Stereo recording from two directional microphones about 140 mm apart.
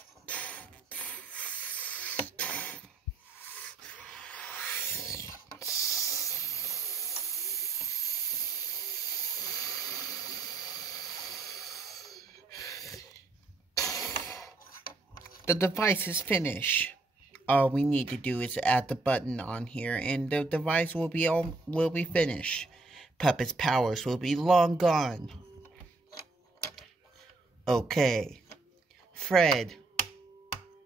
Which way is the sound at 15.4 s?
20° left (ahead or behind).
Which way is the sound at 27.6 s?
5° left (ahead or behind).